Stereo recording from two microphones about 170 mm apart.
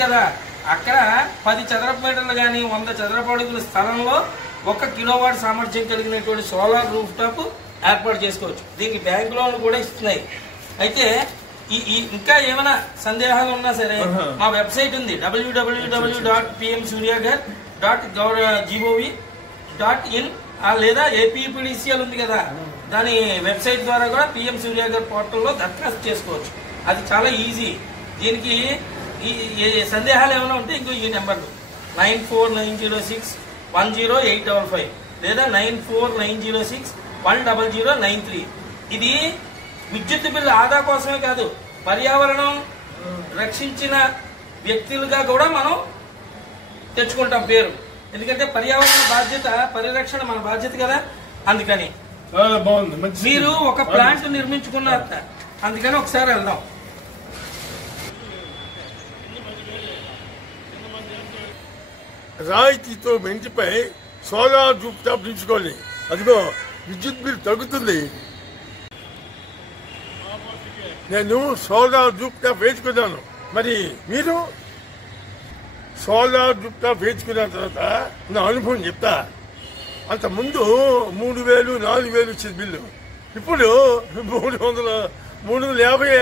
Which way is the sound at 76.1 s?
5° left (ahead or behind).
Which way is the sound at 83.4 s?
5° left (ahead or behind).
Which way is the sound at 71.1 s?
20° left (ahead or behind).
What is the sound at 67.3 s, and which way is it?
A man's voice, centre (ahead or behind).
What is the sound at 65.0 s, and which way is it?
Speech, 15° left (ahead or behind).